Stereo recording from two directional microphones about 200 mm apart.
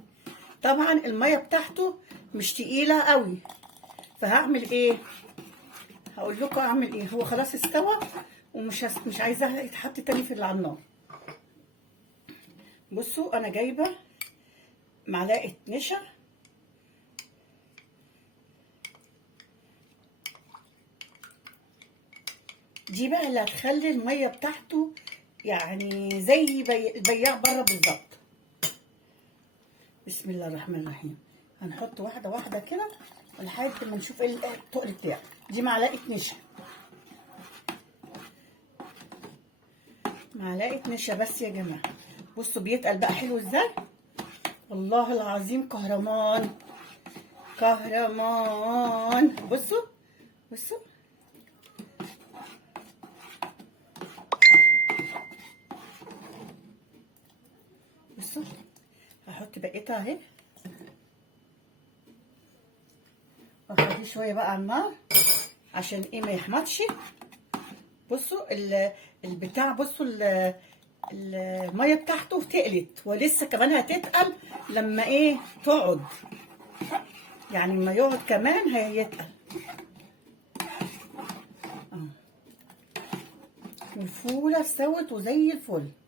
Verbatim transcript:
طبعا الميه بتاعته مش تقيله قوي، فهعمل ايه؟ هقول لكم اعمل ايه. هو خلاص استوى ومش هس... مش عايزاه يتحط تاني في على النار. بصوا انا جايبه معلقه نشا دي بقى اللي هتخلي الميه بتاعته يعني زي البياع بره بالظبط. بسم الله الرحمن الرحيم. هنحط واحده واحده كده لحد ما نشوف ايه التقل بتاعه. دي معلقه نشا، معلقه نشا بس يا جماعه. بصوا بيتقل بقى حلو ازاي، والله العظيم كهرمان كهرمان. بصوا بصوا بصوا هحط بقيتها اهي واخليه شويه بقى على النار عشان ايه ما يحمضش. بصوا البتاع، بصوا الميه بتاعته تقلت ولسه كمان هتتقل لما ايه تقعد، يعني لما يقعد كمان هيتقل. اه الفوله استوت وزي الفل.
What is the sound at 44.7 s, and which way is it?
Speech, 25° left (ahead or behind).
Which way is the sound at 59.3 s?
30° left (ahead or behind).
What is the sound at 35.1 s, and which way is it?
Speech, 20° left (ahead or behind).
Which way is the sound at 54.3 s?
5° left (ahead or behind).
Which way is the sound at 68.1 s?
30° left (ahead or behind).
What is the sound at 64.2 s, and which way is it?
Speech, 15° left (ahead or behind).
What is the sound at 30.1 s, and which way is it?
Speech, 30° left (ahead or behind).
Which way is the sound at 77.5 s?
30° left (ahead or behind).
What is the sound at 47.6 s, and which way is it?
Speech, 35° left (ahead or behind).